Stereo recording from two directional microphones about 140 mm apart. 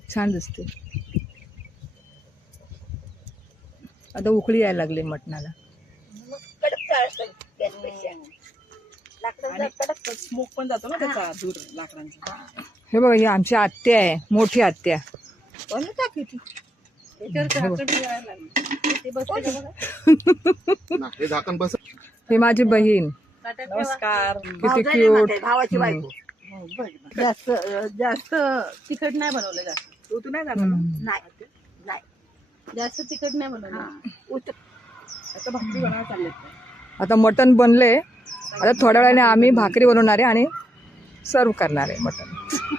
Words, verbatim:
छान दिसते. आता उकळी यायला लागली मटणाला. स्मोक पण जातो ना त्याचा दूर लाकडांचा. हे बघा ही आमची आत्या आहे, मोठी आत्या. ही माझी बहीण. नमस्कार. किती क्यूट. भावाची बायको. जास्त जास्त तिखट नाही बनवलं. जास्त तू नाही नाही जास्त तिखट नाही बनवलं. आता भाकरी बनवायला चालले. आता मटण बनले. आता थोड्या वेळाने आम्ही भाकरी बनवणार आहे आणि सर्व करणार आहे मटण.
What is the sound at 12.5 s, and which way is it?
Speech, 20° left (ahead or behind).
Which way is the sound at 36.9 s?
20° left (ahead or behind).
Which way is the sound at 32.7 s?
30° right (ahead or behind).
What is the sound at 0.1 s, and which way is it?
Speech, 15° left (ahead or behind).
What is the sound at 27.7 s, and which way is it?
Speech, 5° left (ahead or behind).